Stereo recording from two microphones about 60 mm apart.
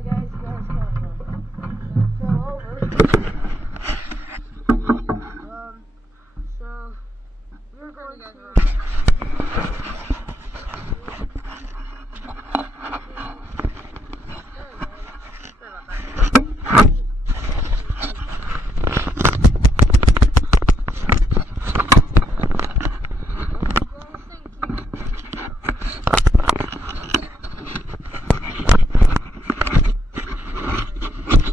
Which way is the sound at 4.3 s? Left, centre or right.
Right.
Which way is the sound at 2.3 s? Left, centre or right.
Right.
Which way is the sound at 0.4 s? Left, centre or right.
Right.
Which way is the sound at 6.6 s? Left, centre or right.
Right.